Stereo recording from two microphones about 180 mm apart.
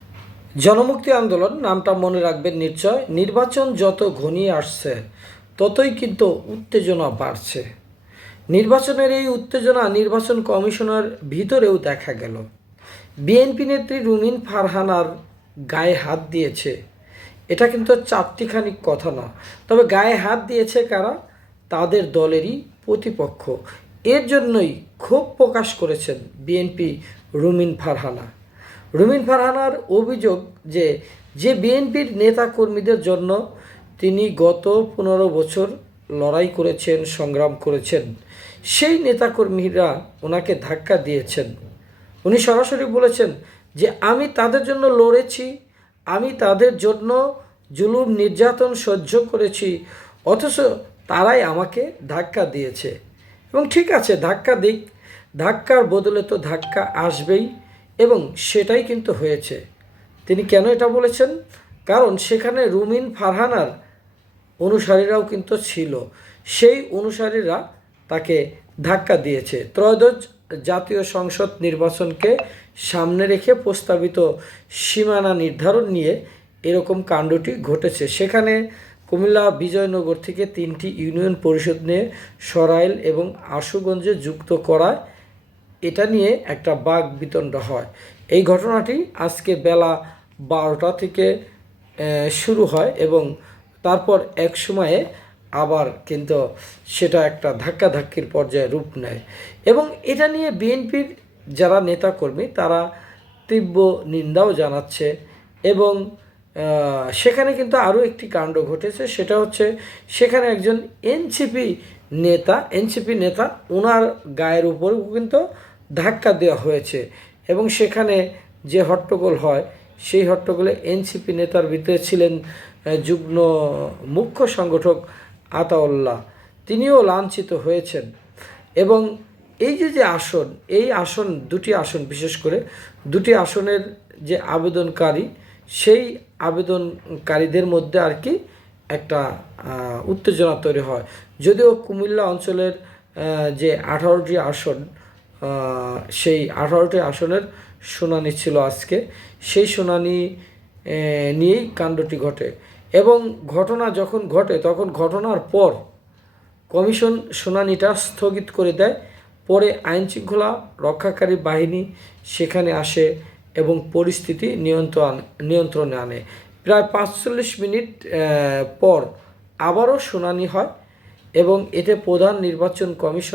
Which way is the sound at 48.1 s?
15° right (ahead or behind).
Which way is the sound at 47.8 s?
Centre (ahead or behind).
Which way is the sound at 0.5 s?
10° right (ahead or behind).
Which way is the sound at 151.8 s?
10° right (ahead or behind).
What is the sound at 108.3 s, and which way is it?
Speech, 10° right (ahead or behind).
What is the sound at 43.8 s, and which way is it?
Speech, 10° right (ahead or behind).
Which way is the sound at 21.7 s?
15° right (ahead or behind).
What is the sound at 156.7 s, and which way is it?
Speech, 10° right (ahead or behind).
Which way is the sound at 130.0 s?
10° right (ahead or behind).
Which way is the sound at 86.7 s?
10° right (ahead or behind).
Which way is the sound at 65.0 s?
15° right (ahead or behind).